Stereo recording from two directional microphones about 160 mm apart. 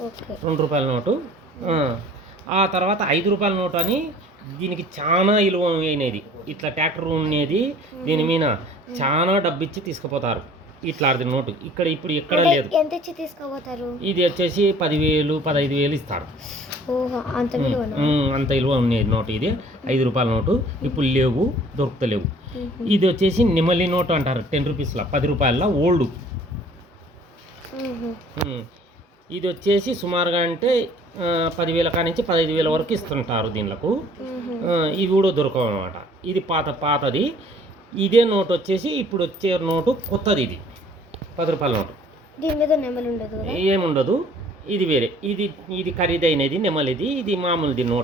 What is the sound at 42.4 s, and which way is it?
A woman's voice, 10° left (ahead or behind).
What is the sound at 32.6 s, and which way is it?
Speech, 40° right (ahead or behind).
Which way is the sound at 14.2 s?
45° right (ahead or behind).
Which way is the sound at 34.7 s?
40° right (ahead or behind).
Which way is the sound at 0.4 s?
45° right (ahead or behind).